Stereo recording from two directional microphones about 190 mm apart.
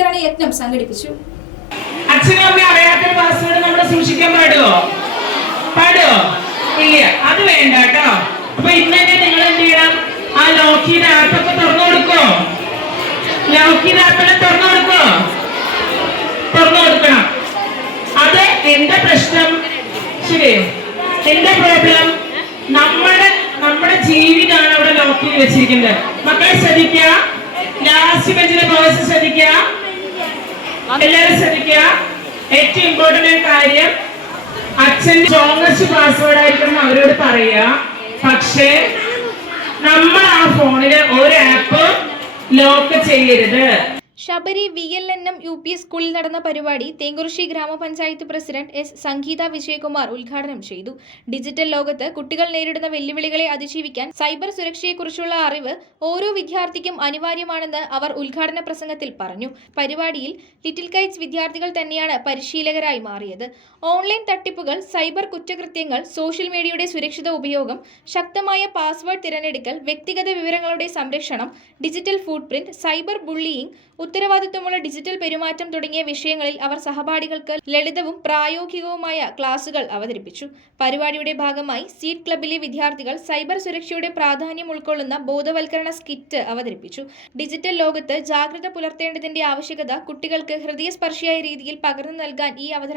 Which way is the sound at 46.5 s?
30° right (ahead or behind).